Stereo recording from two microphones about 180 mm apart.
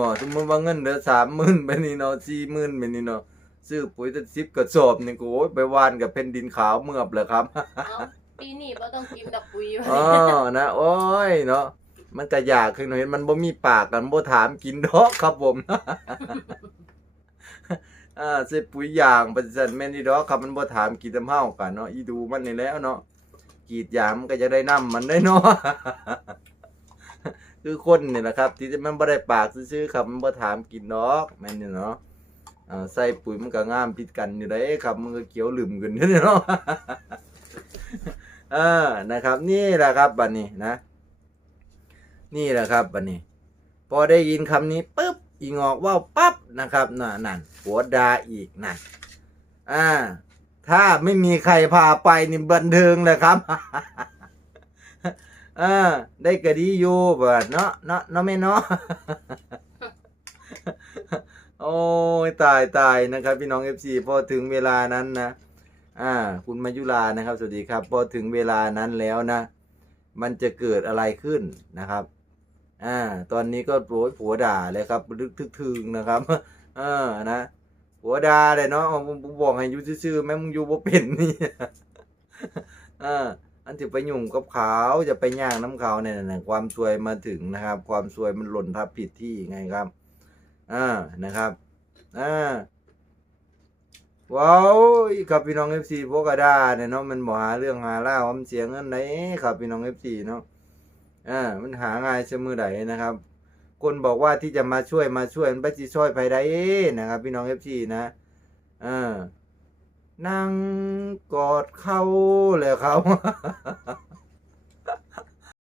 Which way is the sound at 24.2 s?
10° right (ahead or behind).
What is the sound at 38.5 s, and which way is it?
Speech, 10° right (ahead or behind).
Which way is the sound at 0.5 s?
5° right (ahead or behind).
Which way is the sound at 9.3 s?
45° left (ahead or behind).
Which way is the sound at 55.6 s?
5° right (ahead or behind).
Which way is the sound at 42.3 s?
5° right (ahead or behind).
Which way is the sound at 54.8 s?
5° right (ahead or behind).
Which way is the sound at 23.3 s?
5° right (ahead or behind).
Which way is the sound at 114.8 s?
15° right (ahead or behind).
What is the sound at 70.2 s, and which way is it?
A man's voice, 10° right (ahead or behind).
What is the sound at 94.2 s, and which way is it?
Speech, 10° right (ahead or behind).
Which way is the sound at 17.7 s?
5° right (ahead or behind).